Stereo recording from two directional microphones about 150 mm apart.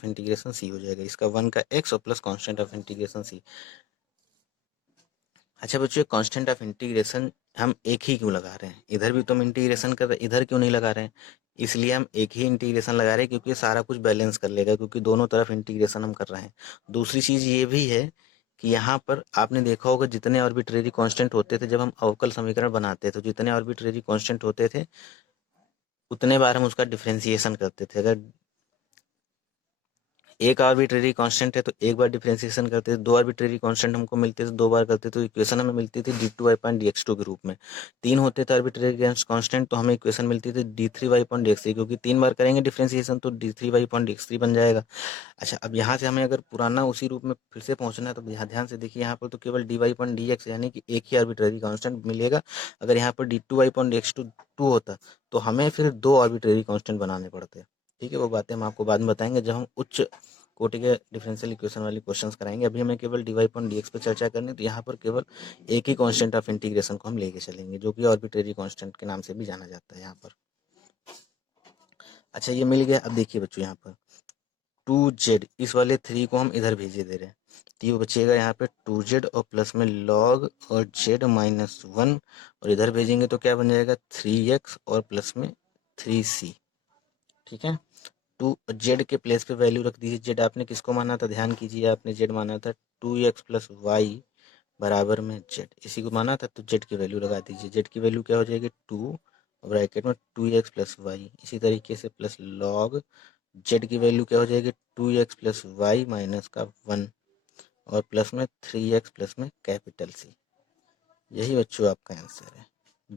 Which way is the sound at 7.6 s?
50° left (ahead or behind).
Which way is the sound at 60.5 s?
35° left (ahead or behind).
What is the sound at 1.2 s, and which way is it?
Speech, 70° left (ahead or behind).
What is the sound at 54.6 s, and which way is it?
Speech, 30° left (ahead or behind).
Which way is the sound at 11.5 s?
55° left (ahead or behind).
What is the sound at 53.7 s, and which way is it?
Speech, 45° left (ahead or behind).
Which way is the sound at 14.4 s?
45° left (ahead or behind).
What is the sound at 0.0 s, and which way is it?
Speech, 45° left (ahead or behind).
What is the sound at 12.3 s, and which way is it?
Speech, 15° left (ahead or behind).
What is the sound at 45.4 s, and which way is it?
Speech, 45° left (ahead or behind).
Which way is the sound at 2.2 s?
40° left (ahead or behind).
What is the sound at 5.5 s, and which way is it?
Speech, 40° left (ahead or behind).